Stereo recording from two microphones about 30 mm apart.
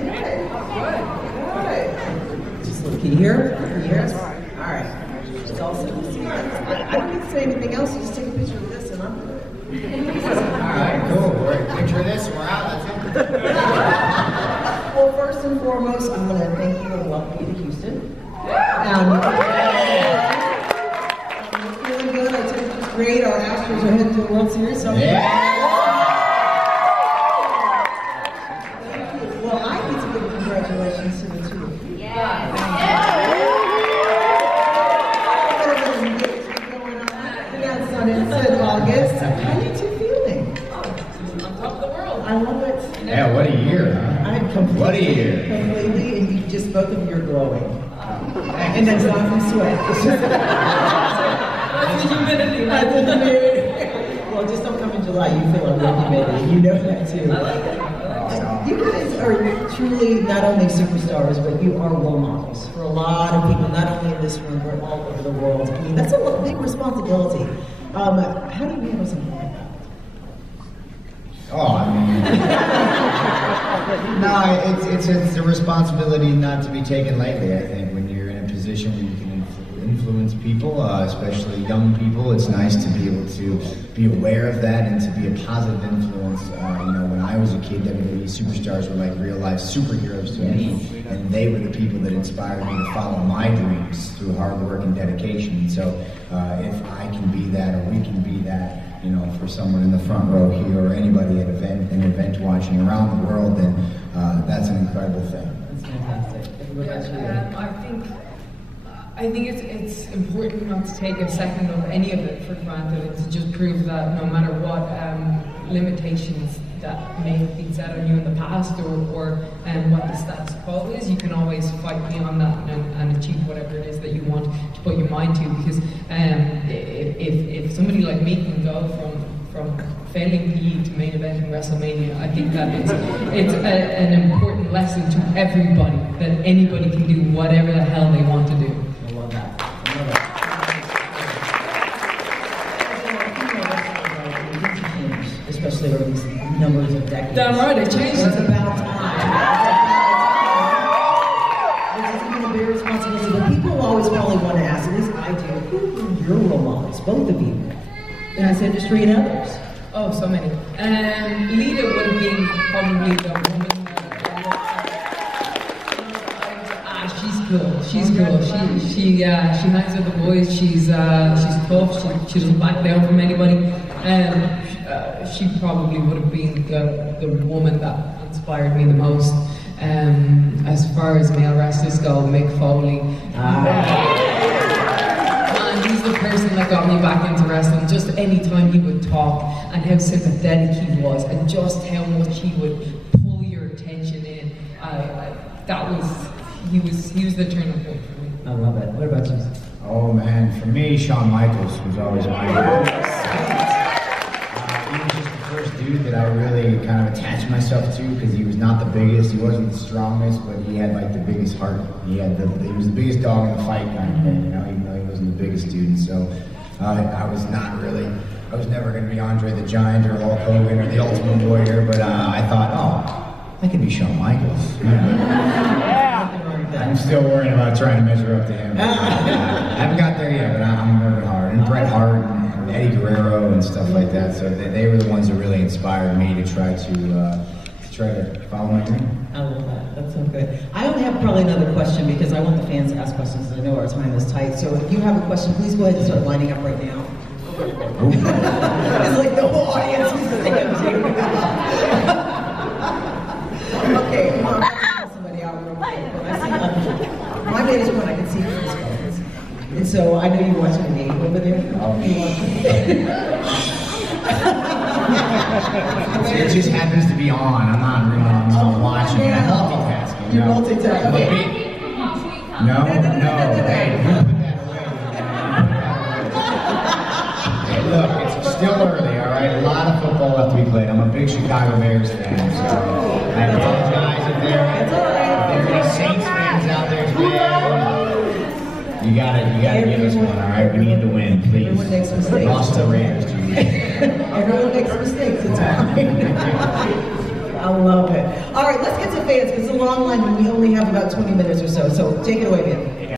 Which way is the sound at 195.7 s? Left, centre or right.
Centre.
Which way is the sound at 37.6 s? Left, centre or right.
Centre.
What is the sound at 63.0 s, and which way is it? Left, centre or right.
Speech, centre.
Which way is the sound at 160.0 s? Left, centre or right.
Left.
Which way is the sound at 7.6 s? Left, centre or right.
Centre.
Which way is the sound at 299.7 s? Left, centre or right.
Centre.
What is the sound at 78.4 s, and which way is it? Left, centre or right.
Music, centre.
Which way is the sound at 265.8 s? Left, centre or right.
Centre.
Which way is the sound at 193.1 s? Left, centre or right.
Centre.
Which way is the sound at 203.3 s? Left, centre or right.
Centre.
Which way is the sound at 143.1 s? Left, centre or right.
Centre.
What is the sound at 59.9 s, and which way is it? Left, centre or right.
A woman's voice, centre.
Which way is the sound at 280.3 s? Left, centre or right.
Right.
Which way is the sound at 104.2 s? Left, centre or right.
Centre.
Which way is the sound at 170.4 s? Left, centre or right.
Centre.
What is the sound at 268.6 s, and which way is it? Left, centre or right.
A man's voice, centre.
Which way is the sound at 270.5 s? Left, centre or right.
Centre.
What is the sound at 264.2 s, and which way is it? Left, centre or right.
Chuckle, centre.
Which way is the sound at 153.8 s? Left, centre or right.
Centre.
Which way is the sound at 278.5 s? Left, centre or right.
Centre.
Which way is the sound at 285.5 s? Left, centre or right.
Centre.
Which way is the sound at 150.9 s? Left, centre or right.
Centre.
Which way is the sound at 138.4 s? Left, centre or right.
Centre.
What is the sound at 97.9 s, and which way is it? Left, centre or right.
A woman's voice, centre.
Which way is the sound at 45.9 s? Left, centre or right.
Centre.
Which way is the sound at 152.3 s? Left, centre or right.
Centre.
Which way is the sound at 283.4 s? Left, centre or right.
Centre.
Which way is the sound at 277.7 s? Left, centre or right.
Centre.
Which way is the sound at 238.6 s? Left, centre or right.
Centre.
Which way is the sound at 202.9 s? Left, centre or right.
Centre.